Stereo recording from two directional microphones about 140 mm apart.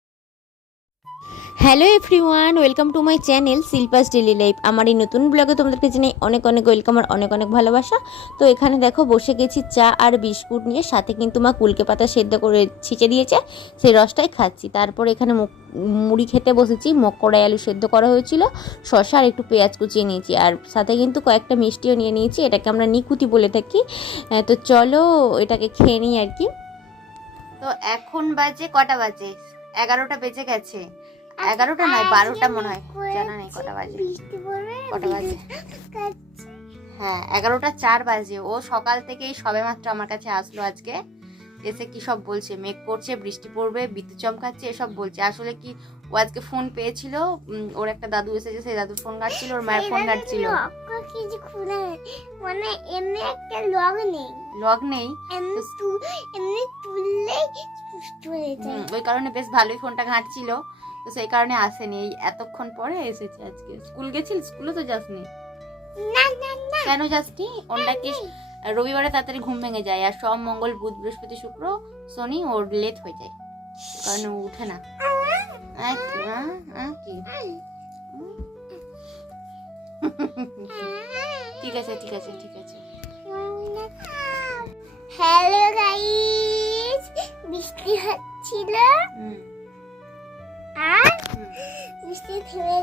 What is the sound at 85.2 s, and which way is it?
A child's voice, 10° left (ahead or behind).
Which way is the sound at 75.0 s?
20° right (ahead or behind).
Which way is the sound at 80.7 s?
10° right (ahead or behind).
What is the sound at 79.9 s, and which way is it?
Music, 35° right (ahead or behind).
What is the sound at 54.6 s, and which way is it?
A woman's voice, 35° right (ahead or behind).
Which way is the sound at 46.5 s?
35° right (ahead or behind).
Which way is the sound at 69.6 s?
40° right (ahead or behind).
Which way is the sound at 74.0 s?
5° right (ahead or behind).